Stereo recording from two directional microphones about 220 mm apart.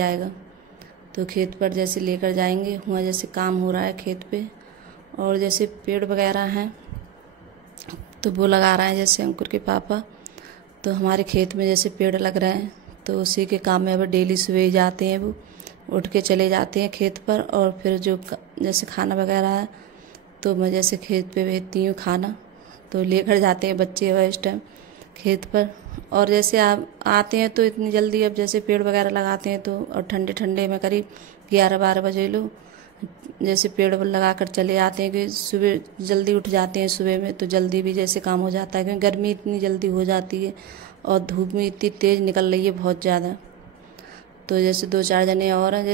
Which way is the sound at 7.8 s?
45° right (ahead or behind).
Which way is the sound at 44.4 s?
40° right (ahead or behind).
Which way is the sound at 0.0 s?
40° right (ahead or behind).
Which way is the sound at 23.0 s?
45° right (ahead or behind).